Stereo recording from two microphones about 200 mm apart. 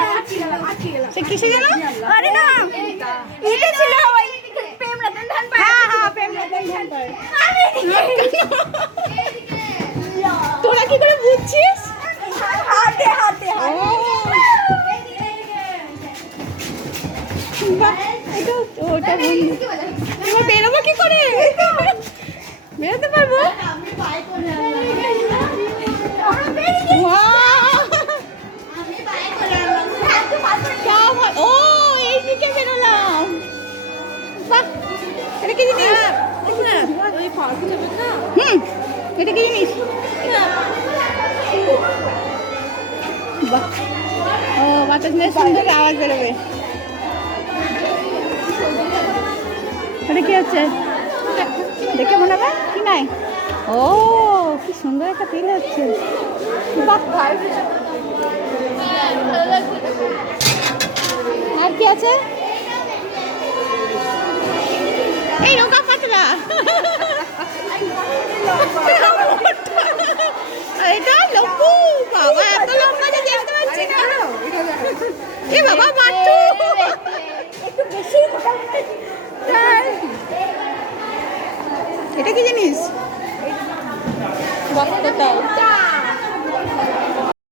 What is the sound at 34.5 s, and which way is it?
Music, 40° left (ahead or behind).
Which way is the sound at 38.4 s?
45° left (ahead or behind).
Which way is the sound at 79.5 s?
45° left (ahead or behind).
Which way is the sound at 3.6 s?
25° right (ahead or behind).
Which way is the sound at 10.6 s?
30° left (ahead or behind).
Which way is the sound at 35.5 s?
45° left (ahead or behind).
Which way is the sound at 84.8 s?
30° left (ahead or behind).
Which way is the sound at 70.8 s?
40° left (ahead or behind).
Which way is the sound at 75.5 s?
45° left (ahead or behind).